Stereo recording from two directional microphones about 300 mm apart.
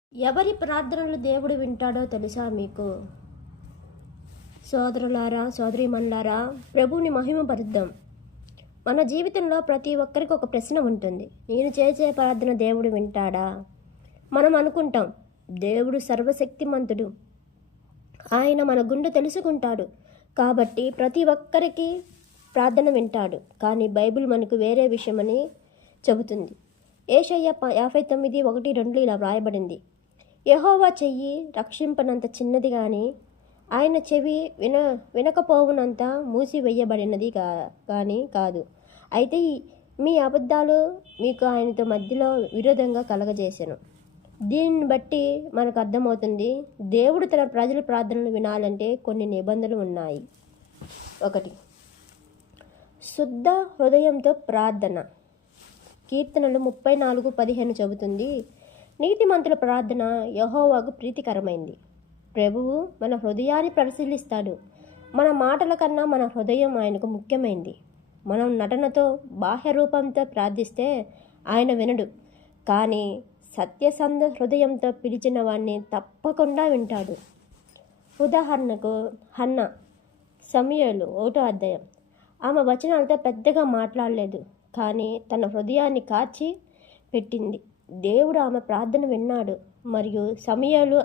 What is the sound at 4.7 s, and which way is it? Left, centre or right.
A woman's voice, centre.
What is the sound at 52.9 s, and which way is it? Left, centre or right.
A woman's voice, centre.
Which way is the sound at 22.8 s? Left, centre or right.
Left.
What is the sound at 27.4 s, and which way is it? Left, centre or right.
A woman's voice, left.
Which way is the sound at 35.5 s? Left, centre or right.
Left.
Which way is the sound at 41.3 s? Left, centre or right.
Left.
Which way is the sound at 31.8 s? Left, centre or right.
Left.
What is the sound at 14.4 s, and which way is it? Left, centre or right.
A woman's voice, left.